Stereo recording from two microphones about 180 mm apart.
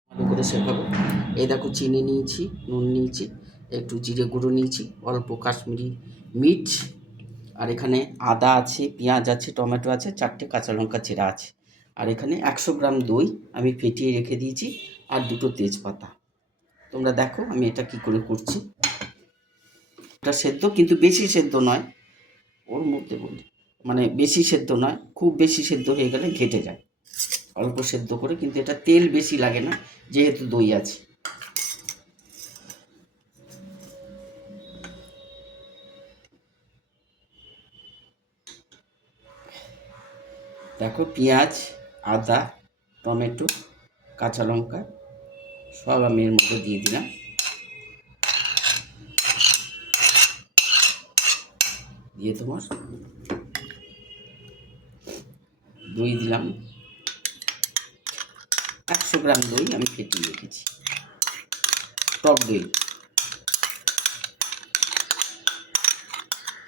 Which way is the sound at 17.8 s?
75° right (ahead or behind).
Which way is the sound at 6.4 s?
45° right (ahead or behind).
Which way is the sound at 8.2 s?
35° right (ahead or behind).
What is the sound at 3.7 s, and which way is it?
Speech, 60° right (ahead or behind).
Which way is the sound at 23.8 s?
45° right (ahead or behind).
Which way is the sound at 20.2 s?
40° right (ahead or behind).